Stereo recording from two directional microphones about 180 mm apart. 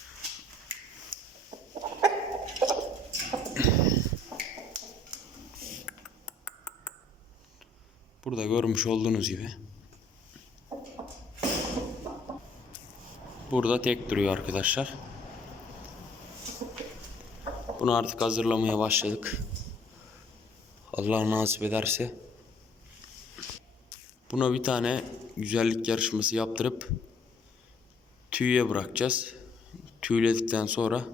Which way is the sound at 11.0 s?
30° right (ahead or behind).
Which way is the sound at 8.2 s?
5° right (ahead or behind).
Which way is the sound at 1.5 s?
40° right (ahead or behind).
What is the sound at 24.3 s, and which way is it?
A man's voice, 5° right (ahead or behind).